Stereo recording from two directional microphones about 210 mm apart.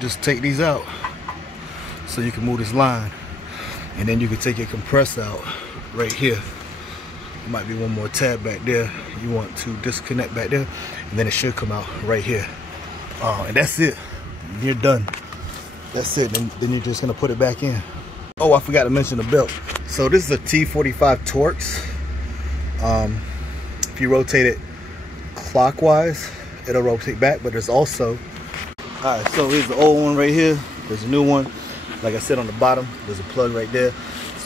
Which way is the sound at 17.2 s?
10° left (ahead or behind).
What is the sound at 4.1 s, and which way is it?
Speech, 5° left (ahead or behind).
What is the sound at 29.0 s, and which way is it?
Speech, 15° right (ahead or behind).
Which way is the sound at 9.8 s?
5° right (ahead or behind).